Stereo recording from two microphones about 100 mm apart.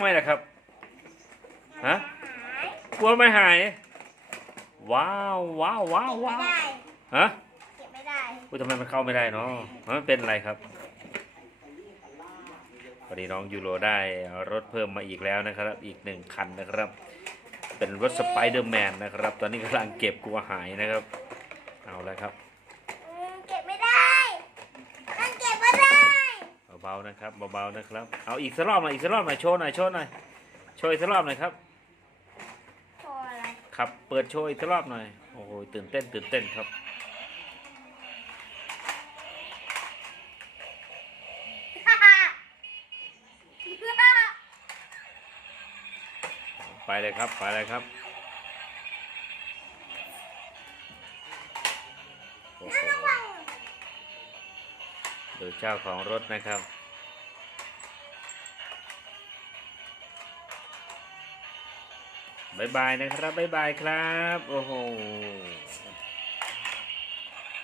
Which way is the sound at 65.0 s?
30° left (ahead or behind).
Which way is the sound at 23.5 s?
Centre (ahead or behind).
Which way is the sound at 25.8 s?
10° left (ahead or behind).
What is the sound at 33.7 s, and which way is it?
Speech, 5° left (ahead or behind).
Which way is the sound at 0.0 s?
10° left (ahead or behind).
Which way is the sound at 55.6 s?
10° left (ahead or behind).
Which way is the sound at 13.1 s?
5° left (ahead or behind).